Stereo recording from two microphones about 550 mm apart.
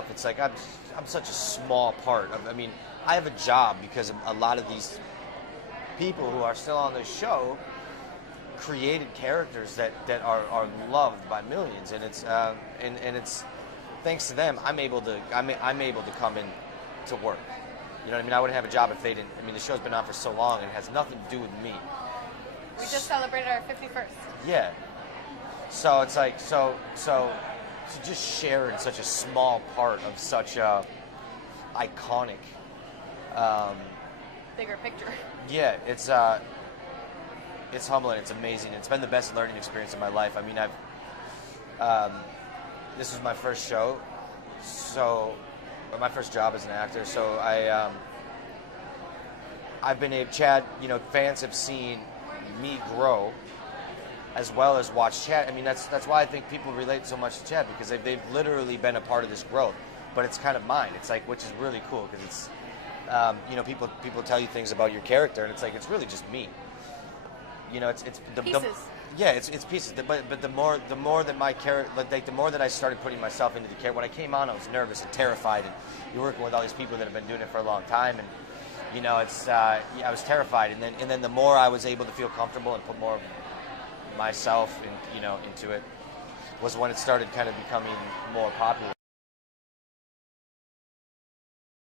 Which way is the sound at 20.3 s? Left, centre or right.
Left.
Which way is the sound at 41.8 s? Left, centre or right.
Left.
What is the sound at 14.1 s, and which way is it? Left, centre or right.
A man's voice, left.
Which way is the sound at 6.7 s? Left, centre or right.
Left.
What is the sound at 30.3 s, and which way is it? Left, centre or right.
Speech, left.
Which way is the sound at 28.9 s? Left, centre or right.
Left.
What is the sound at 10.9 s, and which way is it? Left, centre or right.
A man's voice, left.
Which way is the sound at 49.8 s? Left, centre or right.
Left.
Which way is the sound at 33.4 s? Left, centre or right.
Left.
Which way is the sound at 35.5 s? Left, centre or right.
Left.